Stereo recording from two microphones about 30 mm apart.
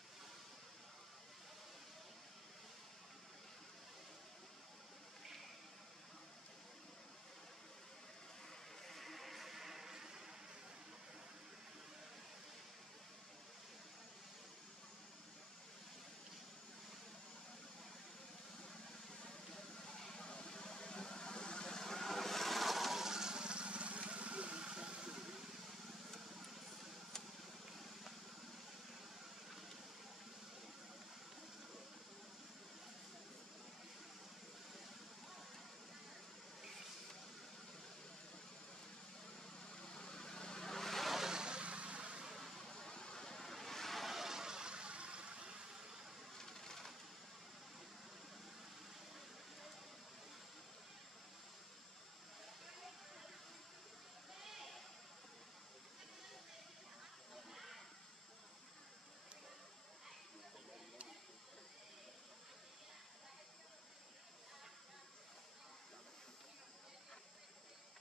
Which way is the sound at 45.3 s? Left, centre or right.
Right.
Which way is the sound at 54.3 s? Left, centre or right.
Centre.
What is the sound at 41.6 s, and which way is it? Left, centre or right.
Vehicle, right.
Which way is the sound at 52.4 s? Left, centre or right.
Centre.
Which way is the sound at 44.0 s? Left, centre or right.
Centre.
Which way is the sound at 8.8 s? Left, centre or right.
Centre.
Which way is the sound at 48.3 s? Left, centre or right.
Centre.